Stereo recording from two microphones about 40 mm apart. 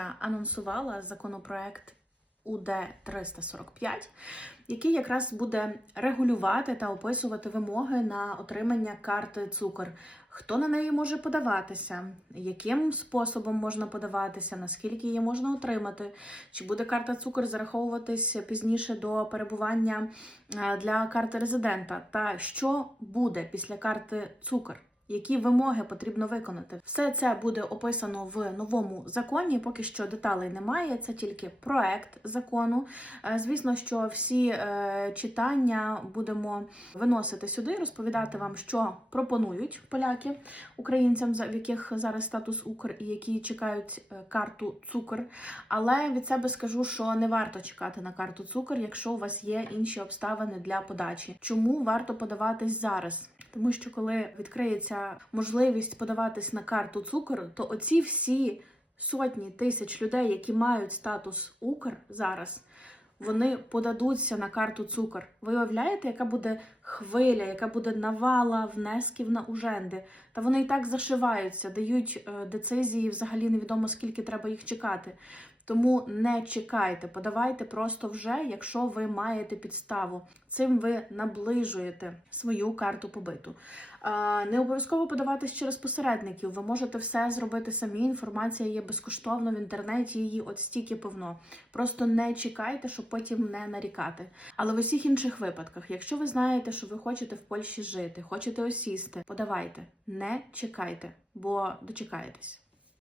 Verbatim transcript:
анонсувала законопроект У Д триста сорок п'ять, який якраз буде регулювати та описувати вимоги на отримання карти цукор. Хто на неї може подаватися, яким способом можна подаватися, наскільки її можна отримати, чи буде карта цукор зараховуватись пізніше до перебування для карти резидента, та що буде після карти цукор. Які вимоги потрібно виконати. Все це буде описано в новому законі, поки що деталей немає, це тільки проект закону. Звісно, що всі читання будемо виносити сюди, розповідати вам, що пропонують поляки українцям, в яких зараз статус УКР і які чекають карту цукор. Але від себе скажу, що не варто чекати на карту цукор, якщо у вас є інші обставини для подачі. Чому варто подаватись зараз? Тому що коли відкриється можливість подаватись на карту цукор, то оці всі сотні тисяч людей, які мають статус УКР зараз, вони подадуться на карту цукор. Ви уявляєте, яка буде хвиля, яка буде навала внесків на уженди? Та вони і так зашиваються, дають децизії, взагалі невідомо скільки треба їх чекати. Тому не чекайте, подавайте просто вже, якщо ви маєте підставу. Цим ви наближуєте свою карту побиту. Не обов'язково подаватись через посередників, ви можете все зробити самі, інформація є безкоштовно в інтернеті, її от стільки повно. Просто не чекайте, щоб потім не нарікати. Але в усіх інших випадках, якщо ви знаєте, що ви хочете в Польщі жити, хочете осісти, подавайте, не чекайте, бо дочекаєтесь.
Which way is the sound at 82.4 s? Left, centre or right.
Right.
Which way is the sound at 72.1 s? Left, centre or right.
Right.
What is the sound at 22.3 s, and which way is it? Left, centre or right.
Speech, right.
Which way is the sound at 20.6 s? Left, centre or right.
Right.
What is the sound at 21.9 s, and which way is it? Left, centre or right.
A woman's voice, centre.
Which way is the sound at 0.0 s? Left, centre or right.
Right.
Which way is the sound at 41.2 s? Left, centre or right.
Right.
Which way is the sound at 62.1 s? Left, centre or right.
Right.